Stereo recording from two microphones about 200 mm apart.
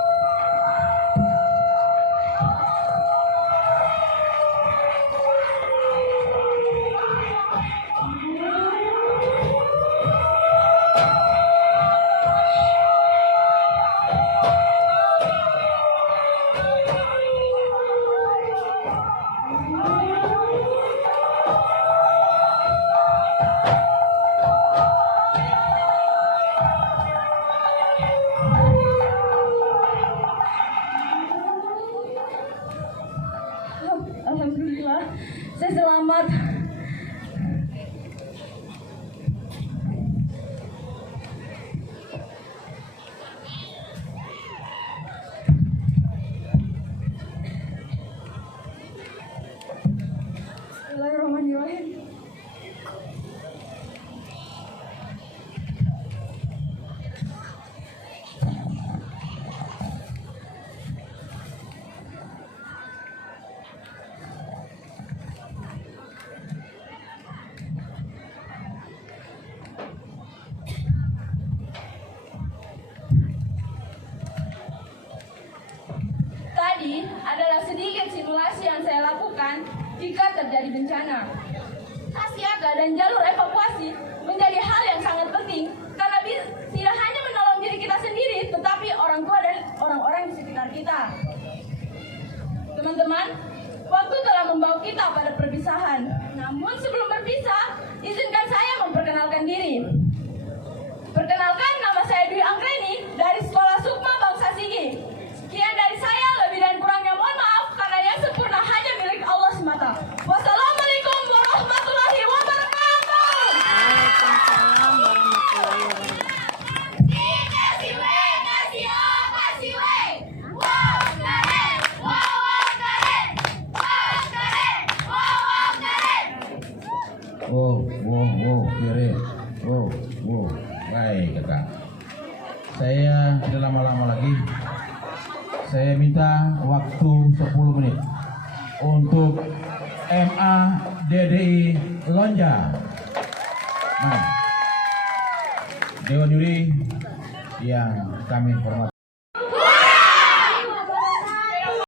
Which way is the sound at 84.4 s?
55° left (ahead or behind).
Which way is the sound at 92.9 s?
50° left (ahead or behind).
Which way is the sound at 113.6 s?
35° right (ahead or behind).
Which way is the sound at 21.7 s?
55° left (ahead or behind).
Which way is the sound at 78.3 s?
55° left (ahead or behind).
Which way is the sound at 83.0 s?
55° left (ahead or behind).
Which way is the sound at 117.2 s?
35° right (ahead or behind).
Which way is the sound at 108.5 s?
55° left (ahead or behind).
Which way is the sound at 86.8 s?
55° left (ahead or behind).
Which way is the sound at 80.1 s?
55° left (ahead or behind).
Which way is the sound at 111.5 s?
55° left (ahead or behind).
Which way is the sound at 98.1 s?
50° left (ahead or behind).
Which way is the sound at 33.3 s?
50° left (ahead or behind).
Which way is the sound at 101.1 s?
50° left (ahead or behind).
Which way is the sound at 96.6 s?
55° left (ahead or behind).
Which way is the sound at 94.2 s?
55° left (ahead or behind).